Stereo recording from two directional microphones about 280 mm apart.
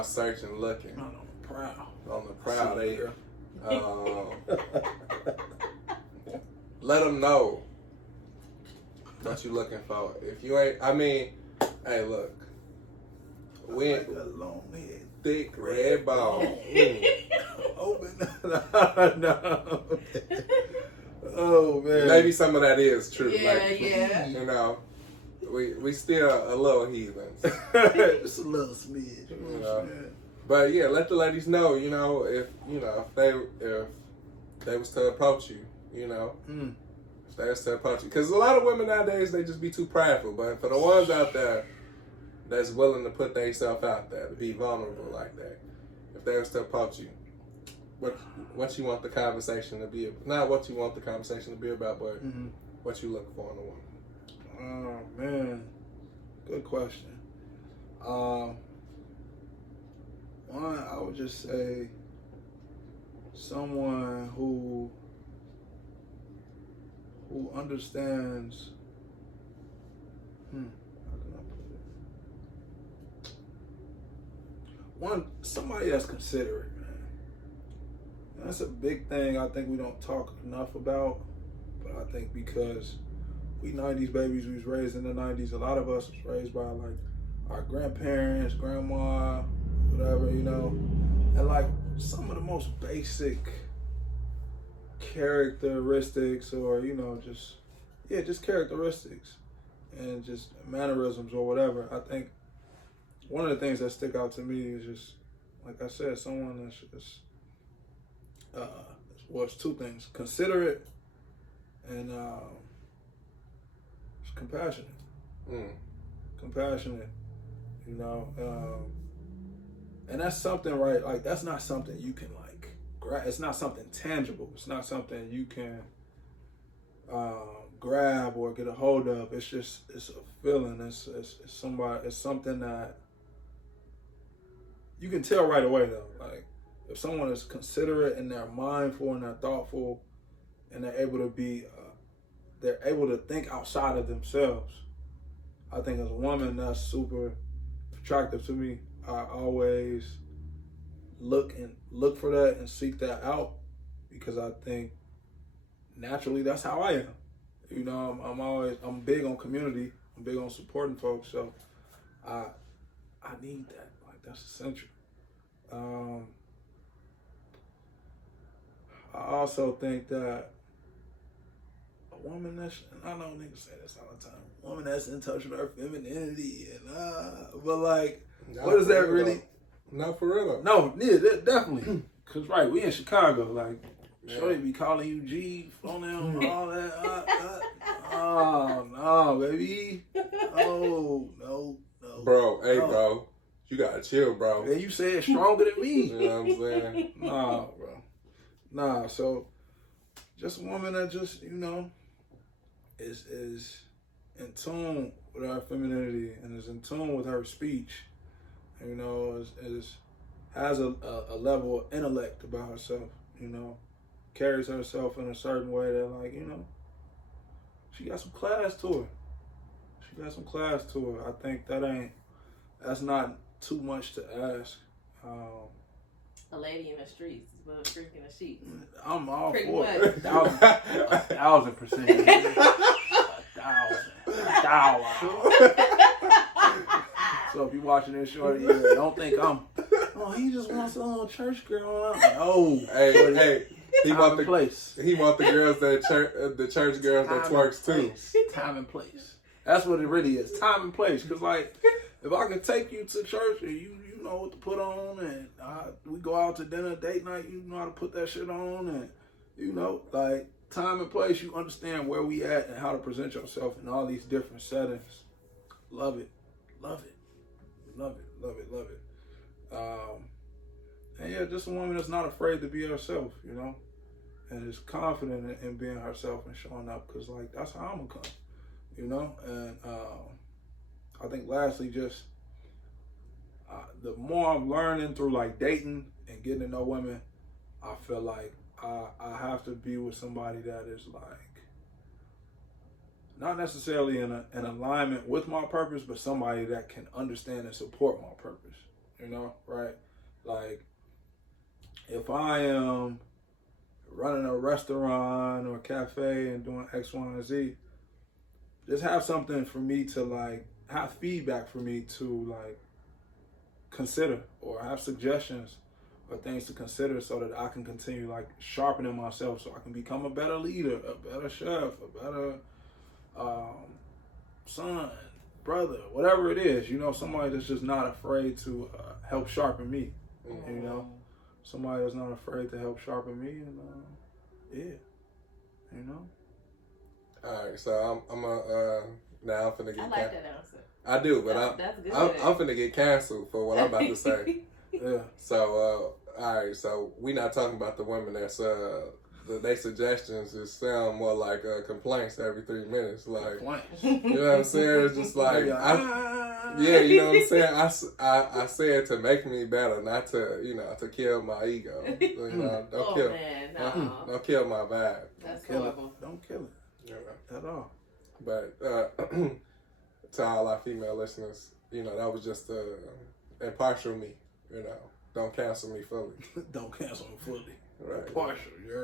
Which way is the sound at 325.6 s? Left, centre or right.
Centre.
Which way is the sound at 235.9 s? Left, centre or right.
Left.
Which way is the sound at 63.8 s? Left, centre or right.
Centre.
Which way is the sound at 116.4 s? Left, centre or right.
Centre.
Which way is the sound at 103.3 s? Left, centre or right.
Centre.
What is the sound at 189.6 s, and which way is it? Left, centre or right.
Speech, centre.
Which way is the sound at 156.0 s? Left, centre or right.
Centre.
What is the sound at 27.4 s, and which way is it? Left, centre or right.
Speech, centre.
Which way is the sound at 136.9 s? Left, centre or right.
Centre.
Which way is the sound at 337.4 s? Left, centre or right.
Centre.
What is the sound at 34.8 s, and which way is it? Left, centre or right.
A man's voice, centre.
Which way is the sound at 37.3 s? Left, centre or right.
Centre.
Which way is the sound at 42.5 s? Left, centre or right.
Centre.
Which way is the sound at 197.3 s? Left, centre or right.
Centre.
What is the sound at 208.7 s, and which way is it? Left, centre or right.
Speech, centre.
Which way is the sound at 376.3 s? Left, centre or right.
Centre.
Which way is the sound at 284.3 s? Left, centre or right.
Centre.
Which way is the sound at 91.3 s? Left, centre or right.
Centre.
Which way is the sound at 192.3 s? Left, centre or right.
Centre.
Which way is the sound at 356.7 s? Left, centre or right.
Centre.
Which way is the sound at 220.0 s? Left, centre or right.
Centre.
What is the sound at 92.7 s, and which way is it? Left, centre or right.
Speech, centre.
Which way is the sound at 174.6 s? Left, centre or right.
Centre.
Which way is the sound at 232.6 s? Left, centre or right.
Centre.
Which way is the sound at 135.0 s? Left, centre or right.
Centre.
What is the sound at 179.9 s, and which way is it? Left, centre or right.
Speech, centre.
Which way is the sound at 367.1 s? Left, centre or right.
Centre.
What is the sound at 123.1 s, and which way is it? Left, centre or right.
Speech, centre.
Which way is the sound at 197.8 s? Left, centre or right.
Centre.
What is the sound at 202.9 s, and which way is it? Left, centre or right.
Speech, centre.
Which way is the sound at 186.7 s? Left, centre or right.
Centre.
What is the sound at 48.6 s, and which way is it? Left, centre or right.
Speech, centre.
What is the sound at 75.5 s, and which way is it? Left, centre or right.
Speech, centre.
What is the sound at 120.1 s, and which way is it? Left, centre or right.
Speech, centre.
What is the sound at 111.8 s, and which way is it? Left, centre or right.
Speech, centre.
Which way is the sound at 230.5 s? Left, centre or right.
Centre.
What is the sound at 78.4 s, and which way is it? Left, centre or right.
Speech, centre.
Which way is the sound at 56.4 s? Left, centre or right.
Centre.